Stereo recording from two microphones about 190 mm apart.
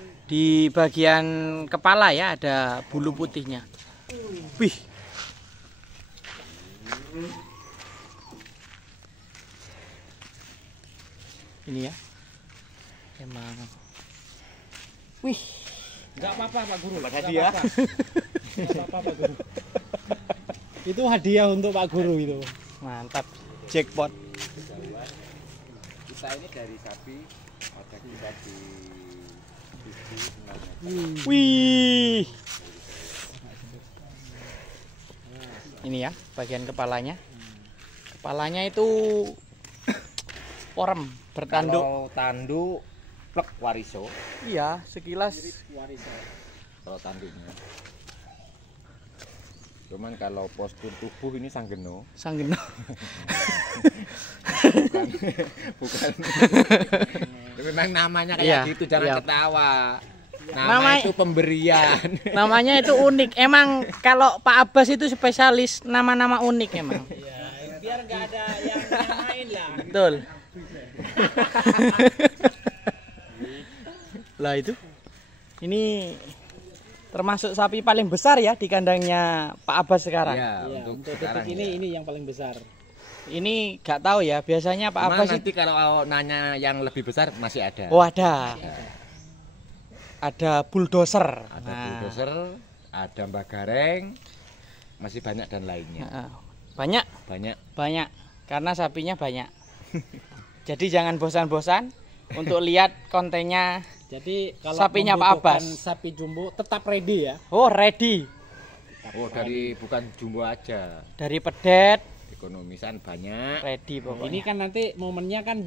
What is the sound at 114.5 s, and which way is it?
Speech, 35° right (ahead or behind).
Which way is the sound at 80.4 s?
65° left (ahead or behind).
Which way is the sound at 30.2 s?
20° right (ahead or behind).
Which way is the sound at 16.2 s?
50° right (ahead or behind).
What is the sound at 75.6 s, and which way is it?
Speech, 10° left (ahead or behind).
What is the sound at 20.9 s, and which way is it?
A man's voice, 40° right (ahead or behind).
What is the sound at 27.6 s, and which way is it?
Vehicle, 50° right (ahead or behind).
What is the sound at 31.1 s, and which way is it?
Speech, centre (ahead or behind).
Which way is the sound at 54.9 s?
55° left (ahead or behind).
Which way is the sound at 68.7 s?
55° left (ahead or behind).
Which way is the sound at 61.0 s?
65° left (ahead or behind).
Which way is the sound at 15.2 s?
10° left (ahead or behind).